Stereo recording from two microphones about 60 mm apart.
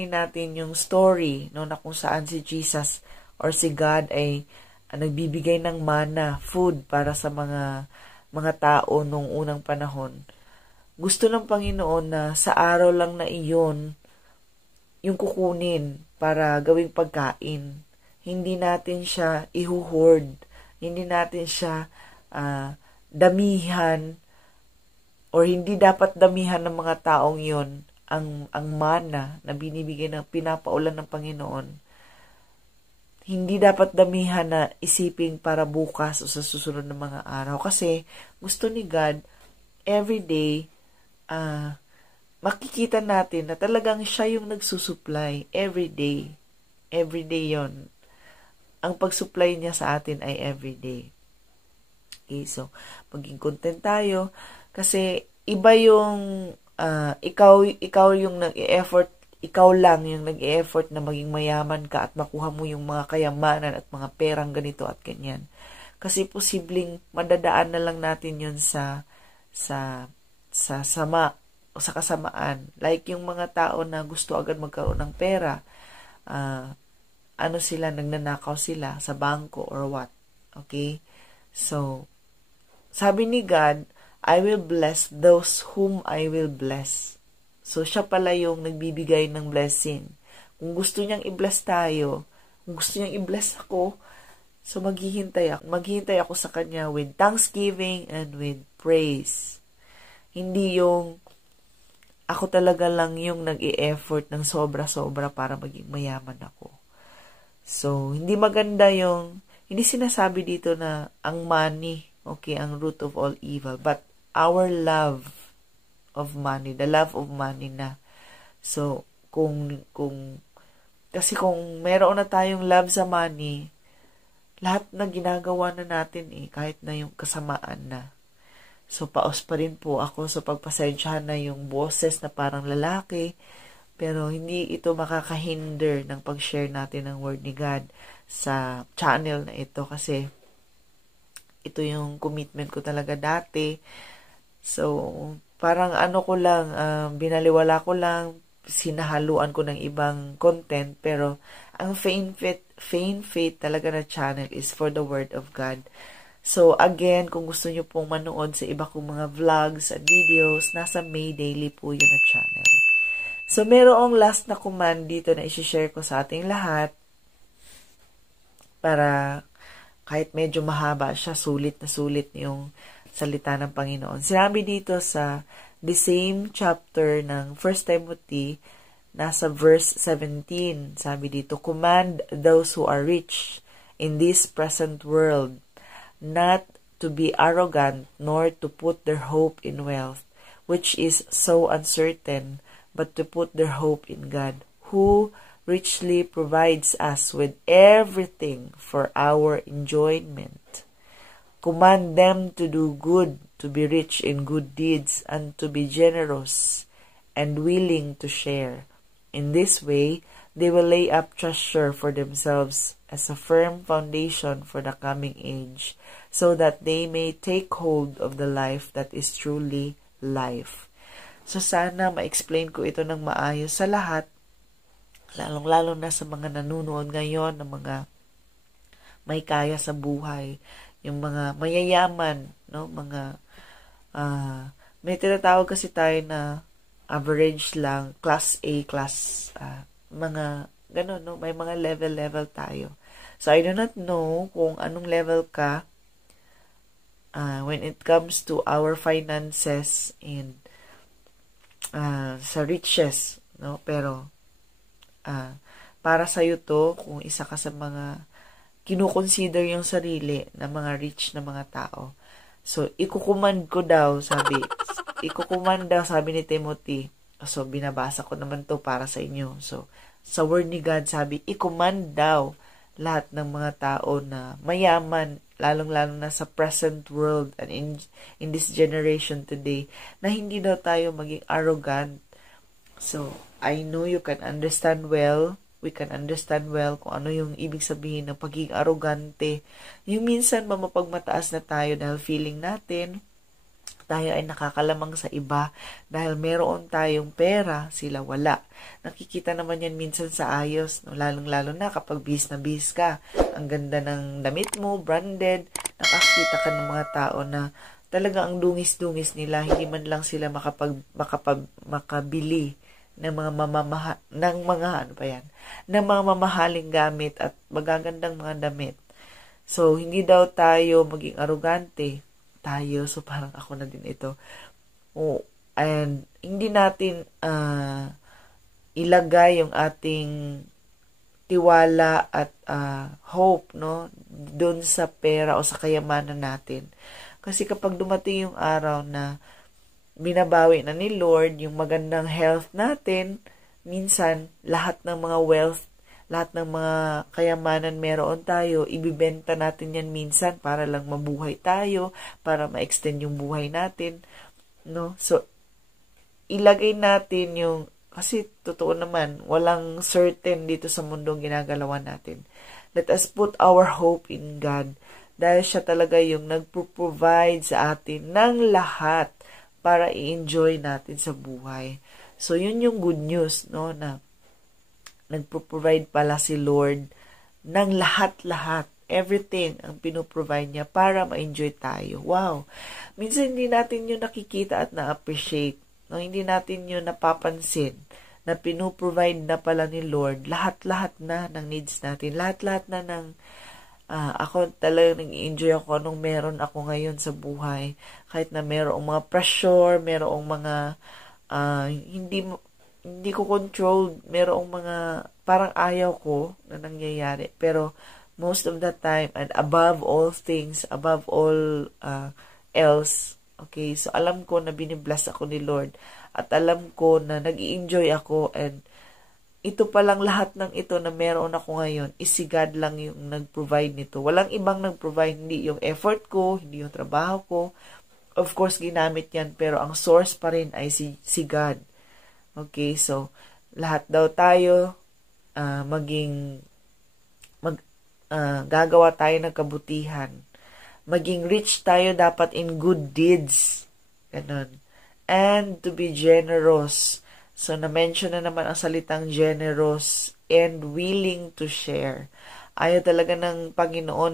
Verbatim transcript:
natin yung story, no, na kung saan si Jesus or si God ay uh, nagbibigay ng mana, food para sa mga mga tao nung unang panahon. Gusto ng Panginoon na sa araw lang na iyon yung kukunin para gawing pagkain. Hindi natin siya ihuhoard, hindi natin siya uh, damihan, or hindi dapat damihan ng mga taong iyon ang ang mana na binibigay ng pinapaulan ng Panginoon. Hindi dapat damihan na isiping para bukas o sa susunod na mga araw. Kasi gusto ni God, everyday, uh, makikita natin na talagang siya yung nagsusupply. Everyday. Everyday yon. Ang pagsupply niya sa atin ay everyday. Okay, so, maging content tayo. Kasi iba yung Uh, ikaw, ikaw yung nag-e-effort, ikaw lang yung nag-e-effort na maging mayaman ka at makuha mo yung mga kayamanan at mga perang ganito at ganyan. Kasi posibleng madadaan na lang natin yun sa sa sa sama o sa kasamaan. Like yung mga tao na gusto agad magkaroon ng pera, uh, ano sila, nagnanakaw sila sa bangko or what. Okay? So, sabi ni God, I will bless those whom I will bless. So, siya pala yung nagbibigay ng blessing. Kung gusto niyang i-bless tayo, kung gusto niyang i-bless ako, so maghihintay ako. Maghihintay ako sa Kanya with thanksgiving and with praise. Hindi yung ako talaga lang yung nag-i-effort ng sobra-sobra para maging mayaman ako. So, hindi maganda yung, hindi sinasabi dito na ang money, okay, ang root of all evil, but our love of money, the love of money na. So, kung, kung, kasi kung meron na tayong love sa money, lahat na ginagawa na natin eh, kahit na yung kasamaan na. So, paos pa rin po ako sa so, pagpasensyahan na yung boses na parang lalaki, pero hindi ito makakahinder ng pag-share natin ng Word ni God sa channel na ito kasi ito yung commitment ko talaga dati. So, parang ano ko lang, uh, binaliwala ko lang, sinahaluan ko ng ibang content, pero ang Faith Faith, Faith Faith talaga na channel is for the Word of God. So, again, kung gusto nyo pong manood sa iba kong mga vlogs at videos, nasa May Daily po yun na channel. So, merong last na command dito na isi-share ko sa ating lahat para kahit medyo mahaba siya, sulit na sulit yung salita ng Panginoon. Sinabi dito sa the same chapter ng First Timothy, nasa verse seventeen, sabi dito, command those who are rich in this present world not to be arrogant nor to put their hope in wealth, which is so uncertain, but to put their hope in God, who richly provides us with everything for our enjoyment. Command them to do good, to be rich in good deeds, and to be generous and willing to share. In this way, they will lay up treasure for themselves as a firm foundation for the coming age, so that they may take hold of the life that is truly life. So sana ma-explain ko ito ng maayos sa lahat, lalong-lalo na sa mga nanunood ngayon, ng mga may kaya sa buhay, yung mga mayayaman, no, mga uh, may tinatawag kasi tayo na average lang, class A, class uh, mga ganun, no, may mga level-level tayo. So I do not know kung anong level ka, uh, when it comes to our finances and uh, sa riches, no? Pero uh, para sa'yo to, kung isa ka sa mga kinukonsider yung sarili na mga rich na mga tao. So, ikukuman ko daw, sabi, ikukuman daw, sabi ni Timothy. So, binabasa ko naman to para sa inyo. So, sa word ni God, sabi, ikuman daw lahat ng mga tao na mayaman, lalong-lalong na sa present world and in, in this generation today, na hindi daw tayo maging arrogant. So, I know you can understand well, we can understand well kung ano yung ibig sabihin ng pagiging arrogante. Yung minsan, mamapagmataas na tayo dahil feeling natin, tayo ay nakakalamang sa iba dahil meron tayong pera, sila wala. Nakikita naman yan minsan sa ayos, no? Lalong-lalo na kapag bis na bis ka. Ang ganda ng damit mo, branded, nakakita ka ng mga tao na talaga ang dungis-dungis nila, hindi man lang sila makapag, makapag, makabili ng mga mamamaha, ng mga, ano pa yan, ng mga mamahaling gamit at magagandang mga damit. So, hindi daw tayo maging arrogante, tayo, so parang ako na din ito. Oh, and hindi natin uh, ilagay yung ating tiwala at uh, hope, no, doon sa pera o sa kayamanan natin. Kasi kapag dumating yung araw na binabawi na ni Lord yung magandang health natin, minsan lahat ng mga wealth, lahat ng mga kayamanan meron tayo, ibibenta natin yan minsan para lang mabuhay tayo, para ma-extend yung buhay natin, no? So, ilagay natin yung, kasi totoo naman, walang certain dito sa mundong ginagalawan natin. Let us put our hope in God, dahil siya talaga yung nagpo-provide sa atin ng lahat para i-enjoy natin sa buhay. So, yun yung good news, no, na nagpo-provide pala si Lord ng lahat-lahat. Everything ang pinoprovide niya para ma-enjoy tayo. Wow! Minsan hindi natin yun nakikita at na-appreciate. No? Hindi natin yun napapansin na pinoprovide na pala ni Lord lahat-lahat na ng needs natin. Lahat-lahat na ng uh, ako talagang nag-enjoy ako anong meron ako ngayon sa buhay. Kahit na merong mga pressure, merong mga uh, hindi hindi ko controlled, merong mga parang ayaw ko na nangyayari. Pero most of the time, and above all things, above all uh, else, okay, so alam ko na binibless ako ni Lord. At alam ko na nag-i-enjoy ako. And ito palang lahat ng ito na meron ako ngayon, is si God lang yung nag-provide nito. Walang ibang nag-provide, hindi yung effort ko, hindi yung trabaho ko. Of course, ginamit yan, pero ang source pa rin ay si, si God. Okay, so, lahat daw tayo, uh, maging, mag, uh, gagawa tayo ng kabutihan. Maging rich tayo dapat in good deeds. Ganun. And to be generous. So, na-mention na naman ang salitang generous and willing to share. Ayaw talaga ng Panginoon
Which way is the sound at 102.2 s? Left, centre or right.
Left.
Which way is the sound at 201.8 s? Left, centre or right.
Left.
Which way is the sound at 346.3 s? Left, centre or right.
Left.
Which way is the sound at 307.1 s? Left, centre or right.
Centre.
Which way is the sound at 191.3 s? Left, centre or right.
Left.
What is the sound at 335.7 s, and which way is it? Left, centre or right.
Speech, centre.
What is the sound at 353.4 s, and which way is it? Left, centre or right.
Speech, left.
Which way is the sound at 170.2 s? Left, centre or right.
Centre.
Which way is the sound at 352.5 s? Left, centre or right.
Centre.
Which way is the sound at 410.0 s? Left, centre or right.
Left.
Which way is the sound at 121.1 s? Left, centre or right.
Left.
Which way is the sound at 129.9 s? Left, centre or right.
Left.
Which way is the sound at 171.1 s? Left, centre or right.
Left.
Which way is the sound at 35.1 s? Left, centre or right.
Left.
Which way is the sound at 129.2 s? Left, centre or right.
Centre.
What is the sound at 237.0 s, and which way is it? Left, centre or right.
Speech, left.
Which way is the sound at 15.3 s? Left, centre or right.
Left.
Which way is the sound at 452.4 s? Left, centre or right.
Centre.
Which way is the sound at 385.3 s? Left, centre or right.
Left.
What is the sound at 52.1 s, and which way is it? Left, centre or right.
Speech, left.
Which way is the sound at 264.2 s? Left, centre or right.
Centre.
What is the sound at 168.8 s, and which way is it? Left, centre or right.
Speech, centre.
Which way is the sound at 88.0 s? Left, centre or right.
Centre.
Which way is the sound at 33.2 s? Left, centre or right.
Left.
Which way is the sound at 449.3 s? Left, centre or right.
Centre.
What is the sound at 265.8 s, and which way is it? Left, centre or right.
Speech, left.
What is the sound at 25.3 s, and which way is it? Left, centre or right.
Speech, left.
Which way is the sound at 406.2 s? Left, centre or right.
Centre.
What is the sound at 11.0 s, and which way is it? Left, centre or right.
Speech, centre.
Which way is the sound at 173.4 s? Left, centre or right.
Left.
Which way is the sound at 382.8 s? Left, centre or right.
Left.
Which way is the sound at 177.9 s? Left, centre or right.
Left.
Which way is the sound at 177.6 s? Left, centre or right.
Left.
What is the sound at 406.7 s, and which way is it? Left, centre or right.
Speech, left.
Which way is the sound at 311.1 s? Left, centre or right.
Left.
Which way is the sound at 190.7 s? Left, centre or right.
Left.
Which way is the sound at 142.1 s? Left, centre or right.
Centre.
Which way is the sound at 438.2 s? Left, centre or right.
Left.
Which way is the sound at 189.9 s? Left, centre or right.
Left.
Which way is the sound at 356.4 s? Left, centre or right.
Left.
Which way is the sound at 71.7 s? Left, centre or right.
Left.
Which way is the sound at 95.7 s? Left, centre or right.
Left.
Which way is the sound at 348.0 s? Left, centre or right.
Left.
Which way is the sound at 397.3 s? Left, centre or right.
Left.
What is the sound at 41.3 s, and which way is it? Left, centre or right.
A woman's voice, centre.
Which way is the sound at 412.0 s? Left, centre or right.
Left.